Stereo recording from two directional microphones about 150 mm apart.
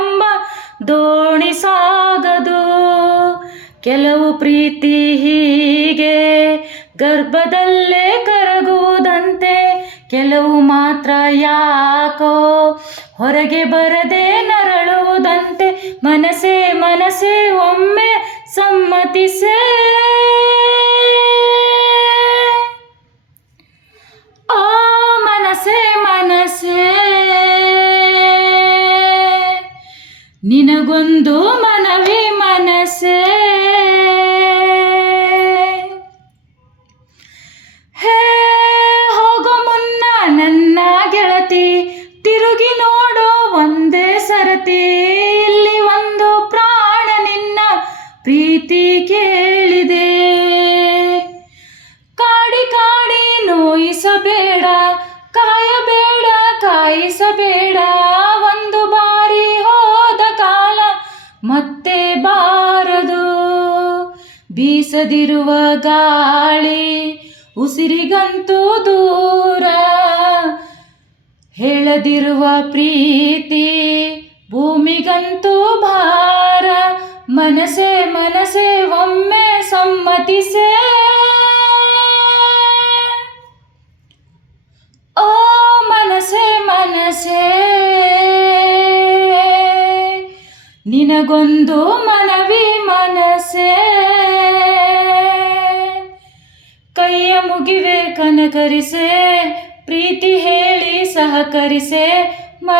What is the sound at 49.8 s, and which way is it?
Female singing, 40° right (ahead or behind).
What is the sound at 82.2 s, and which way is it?
Music, 25° right (ahead or behind).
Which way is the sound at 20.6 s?
40° right (ahead or behind).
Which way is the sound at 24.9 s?
25° right (ahead or behind).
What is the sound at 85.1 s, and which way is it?
Female singing, 30° right (ahead or behind).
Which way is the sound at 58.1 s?
25° right (ahead or behind).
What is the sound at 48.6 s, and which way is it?
Female singing, 15° right (ahead or behind).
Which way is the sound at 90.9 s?
30° right (ahead or behind).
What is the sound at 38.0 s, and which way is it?
Female singing, 15° right (ahead or behind).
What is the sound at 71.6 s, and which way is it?
Music, 25° right (ahead or behind).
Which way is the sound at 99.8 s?
35° right (ahead or behind).